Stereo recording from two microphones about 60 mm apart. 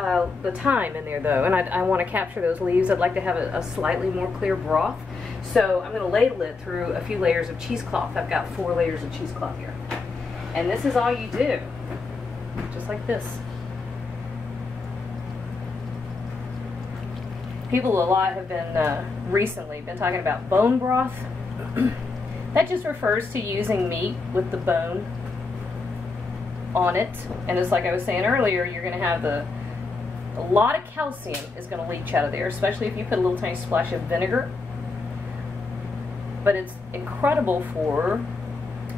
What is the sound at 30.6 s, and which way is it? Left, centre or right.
A woman's voice, right.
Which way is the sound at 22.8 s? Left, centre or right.
Right.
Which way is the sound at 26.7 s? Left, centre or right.
Right.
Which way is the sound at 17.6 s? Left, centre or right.
Right.